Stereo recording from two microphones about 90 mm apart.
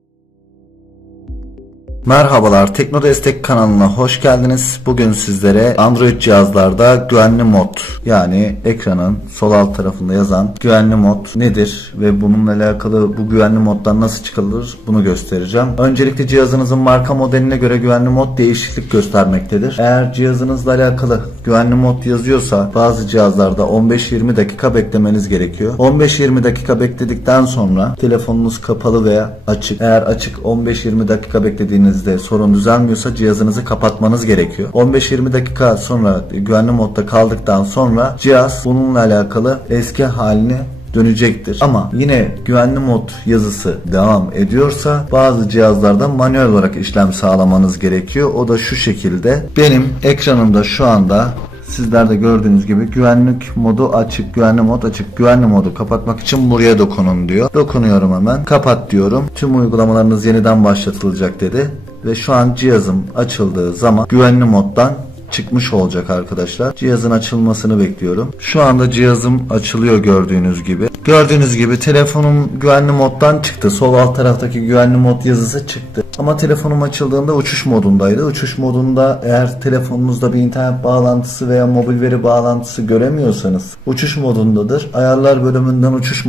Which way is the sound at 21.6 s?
25° left (ahead or behind).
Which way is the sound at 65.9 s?
20° left (ahead or behind).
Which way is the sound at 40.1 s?
45° left (ahead or behind).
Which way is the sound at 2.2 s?
25° left (ahead or behind).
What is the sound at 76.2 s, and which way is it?
Speech, 25° left (ahead or behind).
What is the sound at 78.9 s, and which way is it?
Speech, 45° left (ahead or behind).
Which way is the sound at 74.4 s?
35° left (ahead or behind).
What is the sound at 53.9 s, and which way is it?
Speech, 15° right (ahead or behind).